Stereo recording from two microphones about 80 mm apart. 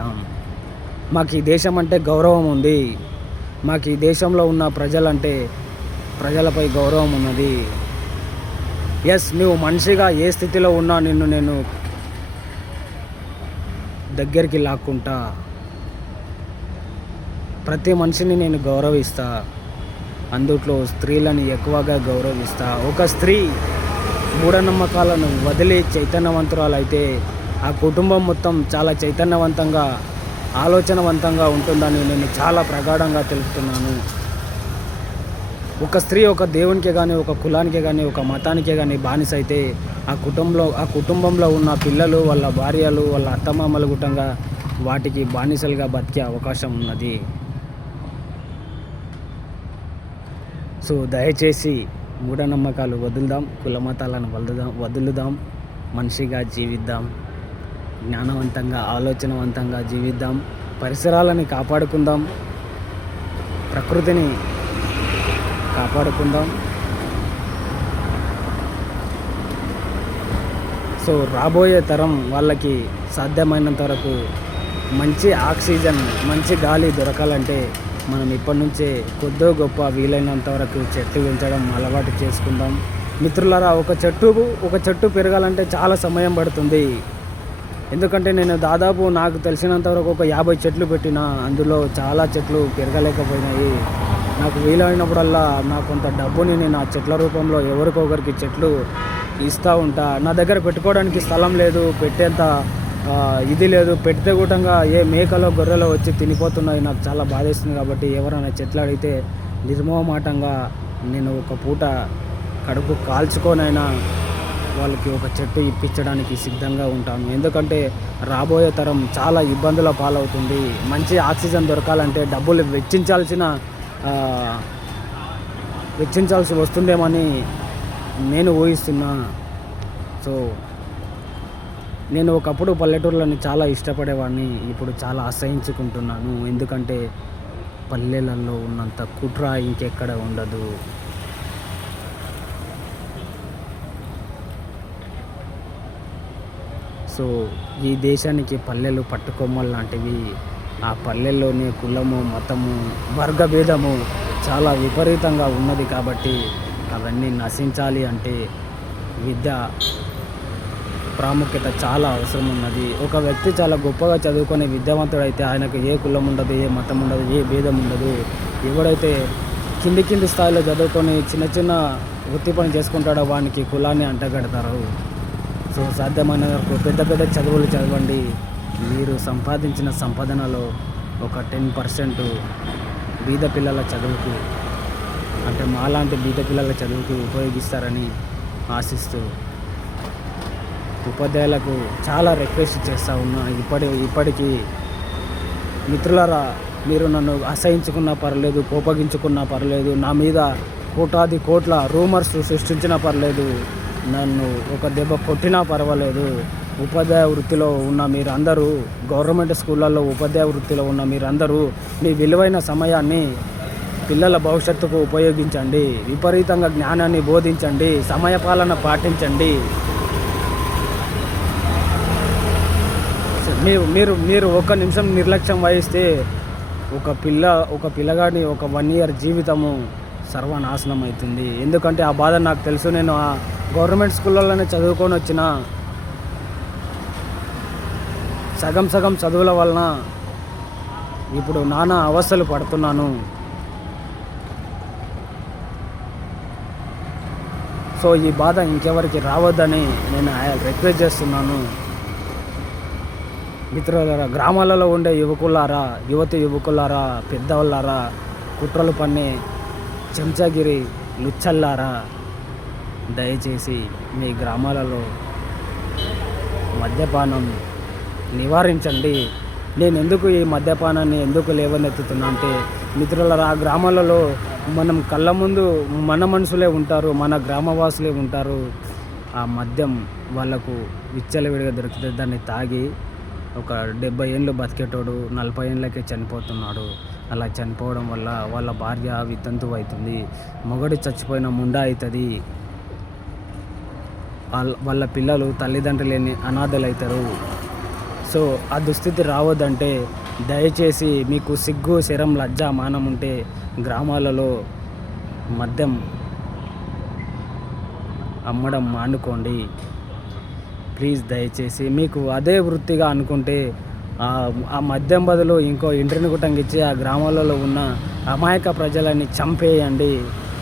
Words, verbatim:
మాకు ఈ దేశం అంటే గౌరవం ఉంది, మాకు ఈ దేశంలో ఉన్న ప్రజలంటే ప్రజలపై గౌరవం ఉన్నది. ఎస్, నువ్వు మనిషిగా ఏ స్థితిలో ఉన్నా నిన్ను నేను దగ్గరికి లాక్కుంటా, ప్రతి మనిషిని నేను గౌరవిస్తా, అందుట్లో స్త్రీలను ఎక్కువగా గౌరవిస్తా. ఒక స్త్రీ మూఢనమ్మకాలను వదిలి చైతన్యవంతురాలైతే ఆ కుటుంబం మొత్తం చాలా చైతన్యవంతంగా ఆలోచనవంతంగా ఉంటుందని నేను చాలా ప్రగాఢంగా తెలుపుతున్నాను. ఒక స్త్రీ ఒక దేవునికే కానీ ఒక కులానికే కానీ ఒక మతానికే కానీ బానిస అయితే ఆ కుటుంబంలో ఆ కుటుంబంలో ఉన్న పిల్లలు వాళ్ళ భార్యలు వాళ్ళ అత్తమామలు గుట్టంగా వాటికి బానిసలుగా బతికే అవకాశం ఉన్నది. సో దయచేసి మూఢనమ్మకాలు వదులుదాం, కుల మతాలను వదులుదాం వదులుదాం మనిషిగా జీవిద్దాం, జ్ఞానవంతంగా ఆలోచనవంతంగా జీవిద్దాం, పరిసరాలని కాపాడుకుందాం, ప్రకృతిని కాపాడుకుందాం. సో రాబోయే తరం వాళ్ళకి సాధ్యమైనంత వరకు మంచి ఆక్సిజన్ మంచి గాలి దొరకాలంటే మనం ఇప్పటి నుంచే కొద్దో గొప్ప వీలైనంత వరకు చెట్లు పెంచడం అలవాటు చేసుకుందాం. మిత్రులారా, ఒక చెట్టు ఒక చెట్టు పెరగాలంటే చాలా సమయం పడుతుంది. ఎందుకంటే నేను దాదాపు నాకు తెలిసినంత వరకు ఒక యాభై చెట్లు పెట్టిన, అందులో చాలా చెట్లు పెరగలేకపోయినాయి. నాకు వీలైనప్పుడల్లా నాకు కొంత డబ్బుని నేను ఆ చెట్ల రూపంలో ఎవరికొకరికి చెట్లు ఇస్తూ ఉంటా. నా దగ్గర పెట్టుకోవడానికి స్థలం లేదు, పెట్టేంత ఇది లేదు, పెడితే కూడంగా ఏ మేకలో గొర్రెలో వచ్చి తినిపోతున్నాయి, నాకు చాలా బాధేస్తుంది. కాబట్టి ఎవరైనా చెట్లు అడిగితే నిర్మోహమాటంగా నేను ఒక పూట కడుపు కాల్చుకోనైనా వాళ్ళకి ఒక చెట్టు ఇప్పించడానికి సిద్ధంగా ఉంటాను. ఎందుకంటే రాబోయే తరం చాలా ఇబ్బందుల పాలవుతుంది. మంచి ఆక్సిజన్ దొరకాలంటే డబ్బులు వెచ్చించాల్సిన వెచ్చించాల్సి వస్తుందేమని నేను ఊహిస్తున్నా. సో నేను ఒకప్పుడు పల్లెటూర్లను చాలా ఇష్టపడేవాడిని, ఇప్పుడు చాలా అసహించుకుంటున్నాను. ఎందుకంటే పల్లెలలో ఉన్నంత కుట్ర ఇంకెక్కడ ఉండదు. సో ఈ దేశానికి పల్లెలు పట్టుకొమ్మలు లాంటివి. ఆ పల్లెల్లోనే కులము మతము వర్గభేదము చాలా విపరీతంగా ఉన్నది. కాబట్టి అవన్నీ నశించాలి అంటే విద్య ప్రాముఖ్యత చాలా అవసరం ఉన్నది. ఒక వ్యక్తి చాలా గొప్పగా చదువుకునే విద్యావంతుడైతే ఆయనకు ఏ కులం ఉండదు, ఏ మతం ఉండదు, ఏ భేదం ఉండదు. ఎవడైతే కింది కింది స్థాయిలో చదువుకొని చిన్న చిన్న వృత్తి పని చేసుకుంటాడో వానికి కులాన్ని అంటగడతారు. సో సాధ్యమైన వరకు పెద్ద పెద్ద చదువులు చదవండి. మీరు సంపాదించిన సంపాదనలో ఒక టెన్ పర్సెంట్ బీద పిల్లల చదువుకు, అంటే మాలాంటి బీద పిల్లల చదువుకు ఉపయోగిస్తారని ఆశిస్తూ ఉపాధ్యాయులకు చాలా రిక్వెస్ట్ చేస్తూ ఉన్నా. ఇప్పటి ఇప్పటికీ మిత్రులారా, మీరు నన్ను అసహించుకున్నా పర్లేదు, కోపగించుకున్నా పర్లేదు, నా మీద కోటాది కోట్ల రూమర్స్ సృష్టించినా పర్లేదు, నన్ను ఒక దెబ్బ కొట్టినా పర్వాలేదు. ఉపాధ్యాయ వృత్తిలో ఉన్న మీరందరూ, గవర్నమెంట్ స్కూళ్ళల్లో ఉపాధ్యాయ వృత్తిలో ఉన్న మీరందరూ మీ విలువైన సమయాన్ని పిల్లల భవిష్యత్తుకు ఉపయోగించండి. విపరీతంగా జ్ఞానాన్ని బోధించండి, సమయపాలన పాటించండి. మీరు మీరు మీరు ఒక్క నిమిషం నిర్లక్ష్యం వహిస్తే ఒక పిల్ల ఒక పిల్లగాడి ఒక వన్ ఇయర్ జీవితము సర్వనాశనం అవుతుంది. ఎందుకంటే ఆ బాధ నాకు తెలుసు. నేను ఆ గవర్నమెంట్ స్కూళ్ళలోనే చదువుకొని వచ్చిన సగం సగం చదువుల వలన ఇప్పుడు నానా అవస్థలు పడుతున్నాను. సో ఈ బాధ ఇంకెవరికి రావద్దని నేను రిక్వెస్ట్ చేస్తున్నాను. మిత్రులారా, గ్రామాలలో ఉండే యువకులారా, యువతి యువకులారా, పెద్దవాళ్ళారా, కుట్రలు పన్నే చెంచాగిరి లుచ్చల్లారా, దయచేసి మీ గ్రామాలలో మద్యపానం నివారించండి. నేను ఎందుకు ఈ మద్యపానాన్ని ఎందుకు లేవనెత్తుతున్నా అంటే మిత్రులారా, ఆ గ్రామాలలో మనం కళ్ళ ముందు మన మనుషులే ఉంటారు, మన గ్రామవాసులే ఉంటారు. ఆ మద్యం వాళ్ళకు విచ్చలవిడిగా దొరికితే దాన్ని తాగి ఒక డెబ్బై ఏళ్ళు బతికేటోడు నలభై ఏళ్ళకే చనిపోతున్నాడు. అలా చనిపోవడం వల్ల వాళ్ళ భార్య వితంతువు అవుతుంది, మొగడి చచ్చిపోయిన ముండా అవుతుంది, వాళ్ళ వాళ్ళ పిల్లలు తల్లిదండ్రులు లేని అనాథలు అవుతారు. సో ఆ దుస్థితి రావద్దంటే దయచేసి మీకు సిగ్గు, శరం, లజ్జ, మానం ఉంటే గ్రామాలలో మద్యం అమ్మడం మానుకోండి ప్లీజ్. దయచేసి మీకు అదే వృత్తిగా అనుకుంటే ఆ మద్యం బదులు ఇంకో ఇంటిని గుట్టంగిచ్చి ఆ గ్రామాలలో ఉన్న అమాయక ప్రజలని చంపేయండి.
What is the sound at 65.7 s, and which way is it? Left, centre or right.
A man's voice, left.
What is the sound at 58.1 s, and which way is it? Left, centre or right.
Speech, left.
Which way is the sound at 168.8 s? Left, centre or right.
Left.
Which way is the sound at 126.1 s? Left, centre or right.
Left.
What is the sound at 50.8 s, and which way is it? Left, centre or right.
A man's voice, left.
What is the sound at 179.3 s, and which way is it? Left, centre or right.
Speech, left.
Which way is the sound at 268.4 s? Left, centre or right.
Left.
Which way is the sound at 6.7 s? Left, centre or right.
Centre.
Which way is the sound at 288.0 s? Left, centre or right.
Left.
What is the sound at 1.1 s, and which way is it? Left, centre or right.
Speech, left.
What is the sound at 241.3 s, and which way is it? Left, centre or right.
Speech, left.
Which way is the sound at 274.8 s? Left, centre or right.
Left.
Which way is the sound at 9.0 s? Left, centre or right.
Left.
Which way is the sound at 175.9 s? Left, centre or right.
Left.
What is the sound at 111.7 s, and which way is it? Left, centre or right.
Speech, left.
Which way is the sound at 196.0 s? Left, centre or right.
Left.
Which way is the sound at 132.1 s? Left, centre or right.
Left.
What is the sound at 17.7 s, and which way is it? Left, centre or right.
Speech, left.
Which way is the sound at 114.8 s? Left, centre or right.
Left.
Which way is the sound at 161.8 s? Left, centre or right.
Left.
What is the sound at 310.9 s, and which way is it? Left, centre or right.
Speech, left.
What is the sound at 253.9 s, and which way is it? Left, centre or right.
Speech, left.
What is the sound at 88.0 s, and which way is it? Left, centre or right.
Speech, left.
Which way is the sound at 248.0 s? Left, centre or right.
Left.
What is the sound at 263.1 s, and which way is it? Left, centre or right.
Speech, left.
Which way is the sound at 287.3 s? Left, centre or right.
Left.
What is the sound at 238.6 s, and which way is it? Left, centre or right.
Speech, left.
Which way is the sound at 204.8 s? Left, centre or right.
Left.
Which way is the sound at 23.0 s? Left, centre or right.
Left.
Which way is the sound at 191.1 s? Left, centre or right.
Left.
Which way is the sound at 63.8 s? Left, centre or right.
Left.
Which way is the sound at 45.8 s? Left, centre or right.
Left.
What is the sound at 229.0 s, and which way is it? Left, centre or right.
Speech, left.